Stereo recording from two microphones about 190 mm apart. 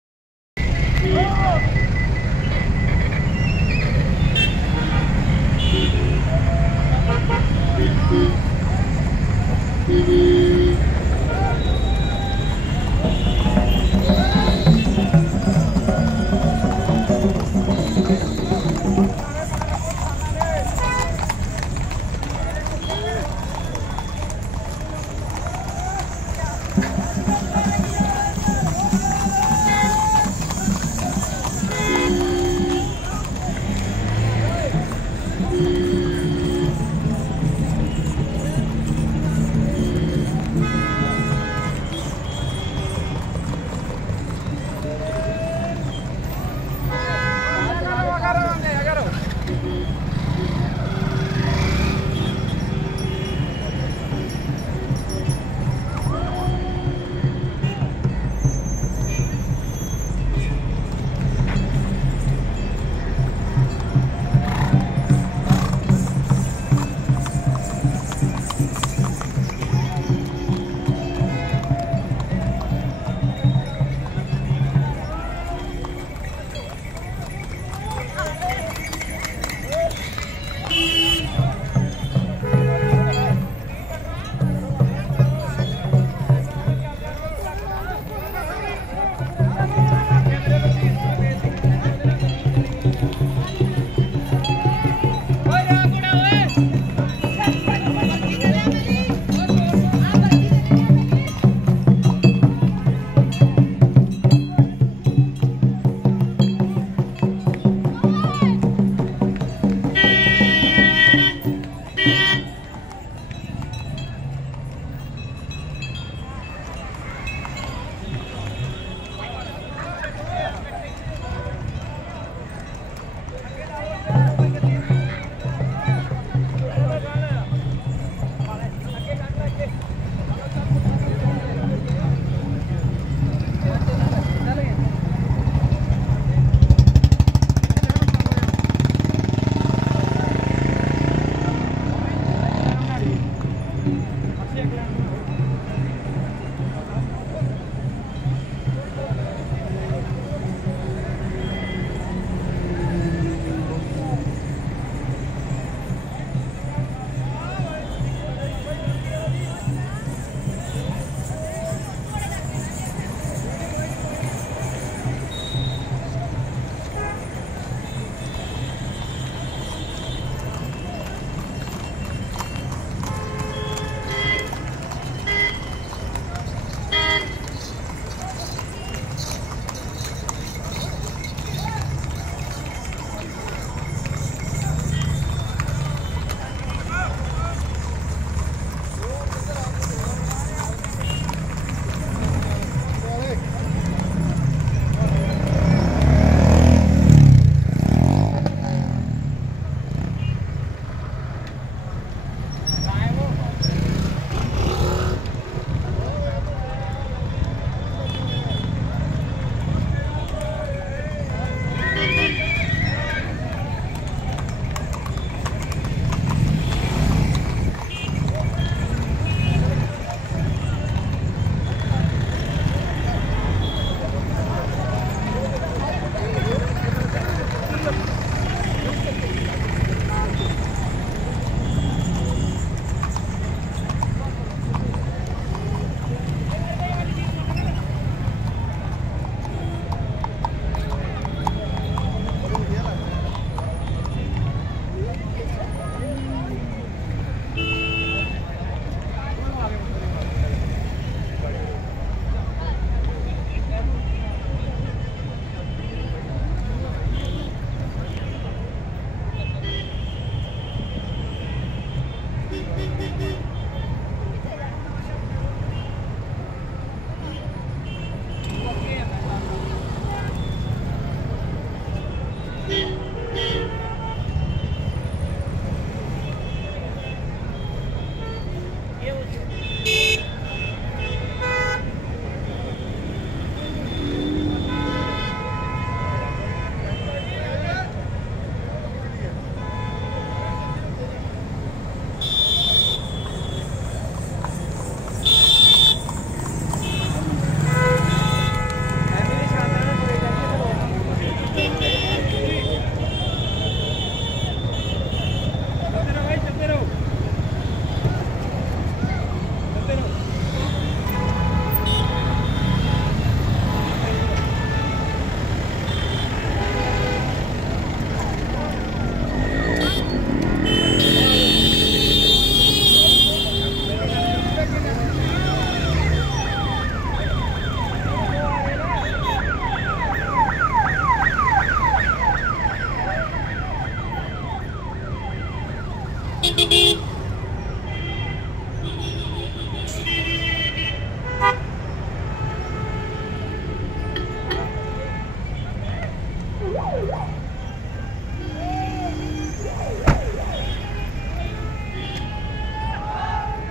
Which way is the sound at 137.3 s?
15° right (ahead or behind).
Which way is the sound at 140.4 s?
50° right (ahead or behind).